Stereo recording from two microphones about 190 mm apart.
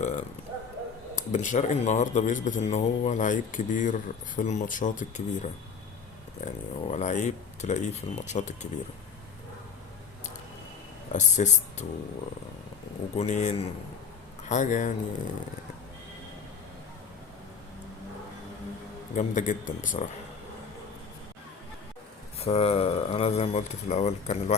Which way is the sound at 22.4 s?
30° left (ahead or behind).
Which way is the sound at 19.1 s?
40° left (ahead or behind).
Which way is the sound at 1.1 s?
40° left (ahead or behind).